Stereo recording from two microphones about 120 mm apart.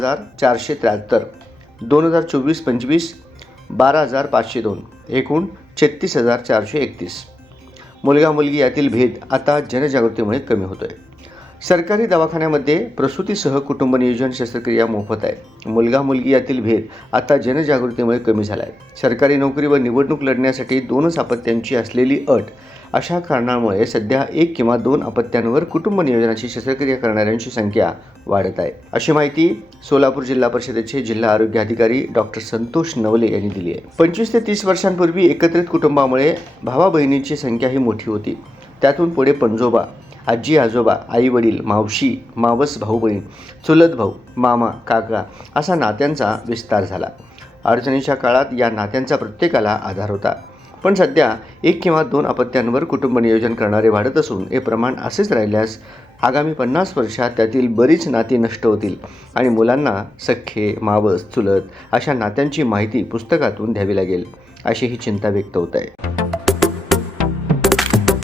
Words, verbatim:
हजार चारशे त्र्याहत्तर. दोन हजार चोवीस पंचवीस बारा हजार पाचशे दोन. एकूण छत्तीस हजार चारशे एकतीस. मुलगा मुलगी यातील भेद आता जनजागृतीमुळे कमी होतो आहे. सरकारी दवाखान्यामध्ये प्रसूतीसह कुटुंब नियोजन शस्त्रक्रिया मोफत आहे. मुलगा मुलगी यातील भेद आता जनजागृतीमुळे कमी झाला आहे. सरकारी नोकरी व निवडणूक लढण्यासाठी दोनच अपत्यांची असलेली अट अशा कारणामुळे सध्या एक किंवा दोन अपत्यांवर कुटुंब नियोजनाची शस्त्रक्रिया करणाऱ्यांची संख्या वाढत आहे, अशी माहिती सोलापूर जिल्हा परिषदेचे जिल्हा आरोग्य अधिकारी डॉक्टर संतोष नवले यांनी दिली आहे. पंचवीस ते तीस वर्षांपूर्वी एकत्रित कुटुंबामुळे भावा बहिणींची संख्याही मोठी होती. त्यातून पुढे पणजोबा, आजी आजोबा, आई वडील, मावशी, मावस भाऊ बहीण, चुलत भाऊ, मामा, काका असा नात्यांचा विस्तार झाला. अडचणीच्या काळात या नात्यांचा प्रत्येकाला आधार होता. पण सध्या एक किंवा दोन अपत्यांवर कुटुंब नियोजन करणारे वाढत असून हे प्रमाण असेच राहिल्यास आगामी पन्नास वर्षात त्यातील बरीच नाती नष्ट होतील आणि मुलांना सख्खे, मावस, चुलत अशा नात्यांची माहिती पुस्तकातून द्यावी लागेल, अशी ही चिंता व्यक्त होत आहे.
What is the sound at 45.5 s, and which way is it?
Speech, centre (ahead or behind).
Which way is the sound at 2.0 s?
Centre (ahead or behind).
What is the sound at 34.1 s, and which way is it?
Speech, 5° right (ahead or behind).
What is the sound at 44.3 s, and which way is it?
Speech, 15° right (ahead or behind).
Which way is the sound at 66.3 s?
Centre (ahead or behind).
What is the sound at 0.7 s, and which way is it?
Speech, 30° right (ahead or behind).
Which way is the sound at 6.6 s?
Centre (ahead or behind).